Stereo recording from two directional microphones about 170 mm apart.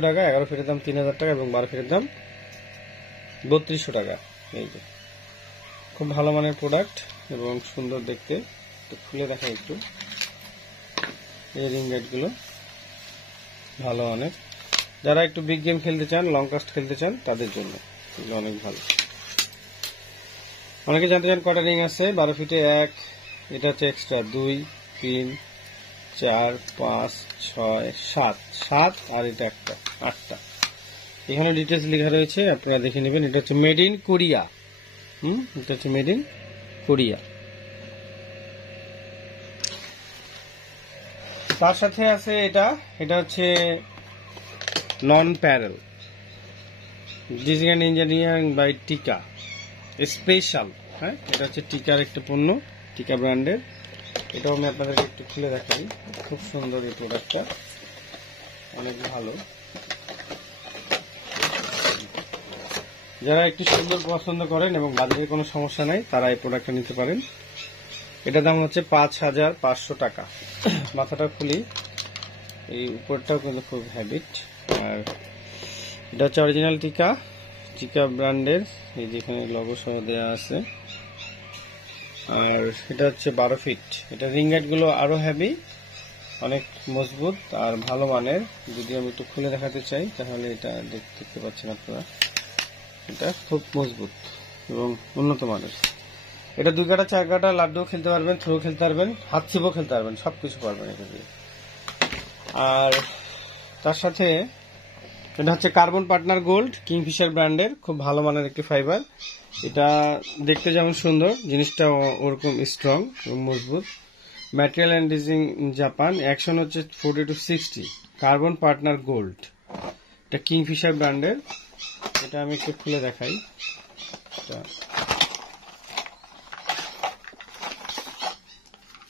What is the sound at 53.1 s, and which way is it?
Speech, 50° left (ahead or behind).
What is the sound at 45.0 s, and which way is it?
Speech, 60° left (ahead or behind).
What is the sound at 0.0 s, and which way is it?
Speech, 45° left (ahead or behind).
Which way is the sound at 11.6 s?
35° left (ahead or behind).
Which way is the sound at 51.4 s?
85° left.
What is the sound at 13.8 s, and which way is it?
Speech, 35° left (ahead or behind).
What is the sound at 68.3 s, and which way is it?
Speech, 45° left (ahead or behind).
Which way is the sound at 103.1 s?
40° left (ahead or behind).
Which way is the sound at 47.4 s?
80° left.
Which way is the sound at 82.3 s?
70° left (ahead or behind).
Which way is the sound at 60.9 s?
15° left (ahead or behind).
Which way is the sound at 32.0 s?
70° left (ahead or behind).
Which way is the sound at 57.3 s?
40° left (ahead or behind).